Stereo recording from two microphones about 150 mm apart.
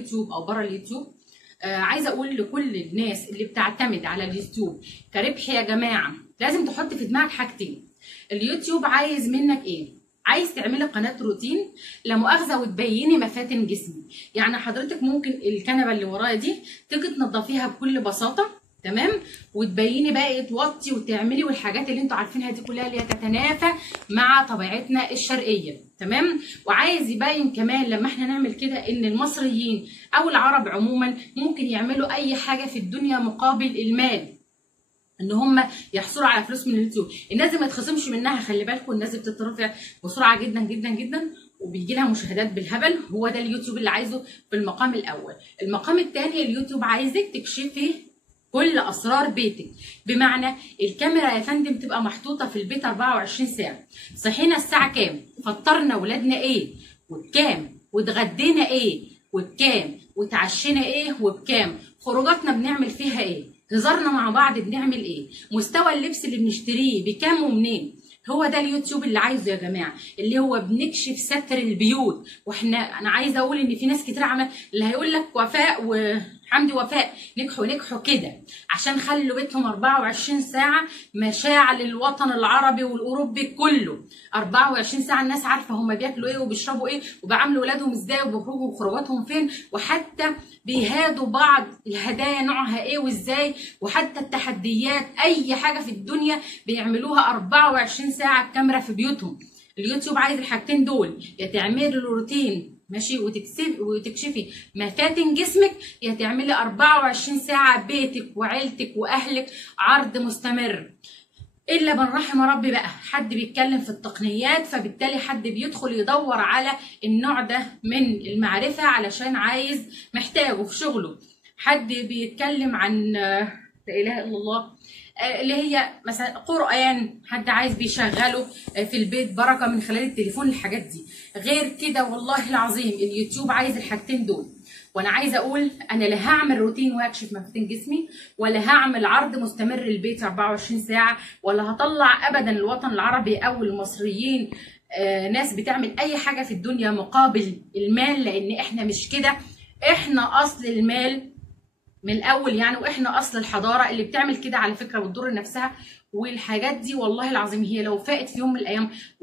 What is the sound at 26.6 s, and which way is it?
A woman's voice, 5° right (ahead or behind).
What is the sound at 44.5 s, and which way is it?
A woman's voice, 10° right (ahead or behind).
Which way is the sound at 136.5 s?
5° right (ahead or behind).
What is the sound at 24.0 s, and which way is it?
A woman's voice, 5° right (ahead or behind).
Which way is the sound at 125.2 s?
10° right (ahead or behind).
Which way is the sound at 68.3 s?
10° right (ahead or behind).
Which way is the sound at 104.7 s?
5° right (ahead or behind).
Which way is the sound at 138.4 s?
Centre (ahead or behind).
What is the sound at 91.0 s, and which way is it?
A woman's voice, 5° right (ahead or behind).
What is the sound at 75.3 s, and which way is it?
A woman's voice, 5° right (ahead or behind).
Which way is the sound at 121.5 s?
5° right (ahead or behind).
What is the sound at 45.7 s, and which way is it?
A woman's voice, 15° right (ahead or behind).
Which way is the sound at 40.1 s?
5° right (ahead or behind).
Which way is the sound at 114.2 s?
5° right (ahead or behind).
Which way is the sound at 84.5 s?
10° right (ahead or behind).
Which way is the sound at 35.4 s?
10° right (ahead or behind).